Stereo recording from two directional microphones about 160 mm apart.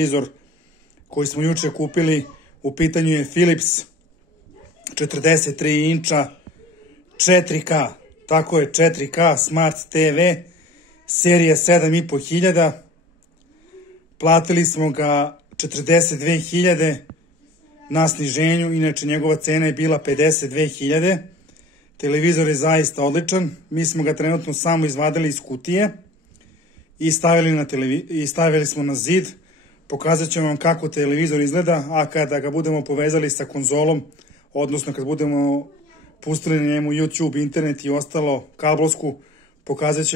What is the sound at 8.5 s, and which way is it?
Speech, 20° left (ahead or behind).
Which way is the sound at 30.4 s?
30° left (ahead or behind).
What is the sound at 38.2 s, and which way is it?
Speech, 25° left (ahead or behind).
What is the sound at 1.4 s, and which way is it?
Speech, 15° left (ahead or behind).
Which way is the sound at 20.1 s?
15° left (ahead or behind).